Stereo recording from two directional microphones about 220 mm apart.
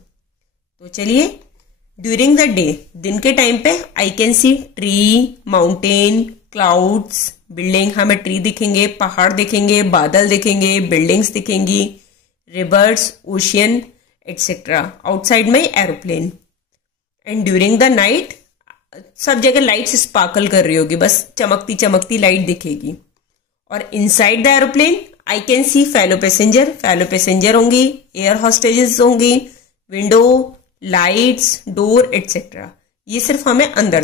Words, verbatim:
तो चलिए, during the day, दिन के टाइम पे I can see tree, mountain, clouds, building, हमें ट्री दिखेंगे, पहाड़ दिखेंगे, बादल दिखेंगे, बिल्डिंग्स दिखेंगी, रिवर्स, ओशियन एटसेट्रा। आउटसाइड में aeroplane. And during the night सब जगह लाइट्स स्पार्कल कर रही होगी, बस चमकती चमकती लाइट दिखेगी। और inside the aeroplane I can see fellow passenger, fellow passenger होंगी, एयर होस्टेजेस होंगी, विंडो, लाइट्स, डोर एटसेट्रा। ये सिर्फ हमें अंदर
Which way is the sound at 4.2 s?
15° left (ahead or behind).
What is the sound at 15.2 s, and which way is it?
A woman's voice, 20° left (ahead or behind).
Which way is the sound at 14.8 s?
40° left (ahead or behind).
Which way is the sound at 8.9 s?
35° left (ahead or behind).